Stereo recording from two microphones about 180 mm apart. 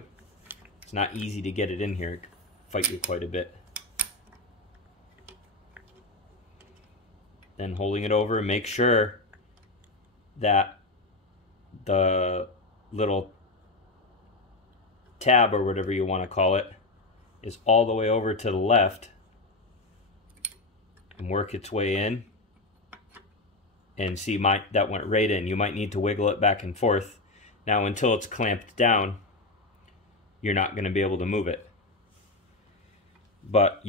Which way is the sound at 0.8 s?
40° left (ahead or behind).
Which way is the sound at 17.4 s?
40° left (ahead or behind).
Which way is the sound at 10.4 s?
40° left (ahead or behind).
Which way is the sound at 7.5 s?
40° left (ahead or behind).